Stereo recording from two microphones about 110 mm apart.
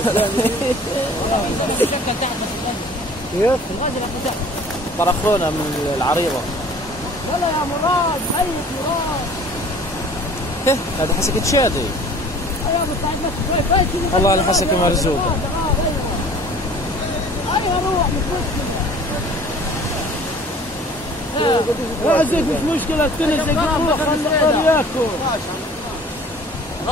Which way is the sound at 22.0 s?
15° left (ahead or behind).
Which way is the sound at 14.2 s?
30° left (ahead or behind).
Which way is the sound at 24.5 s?
20° left (ahead or behind).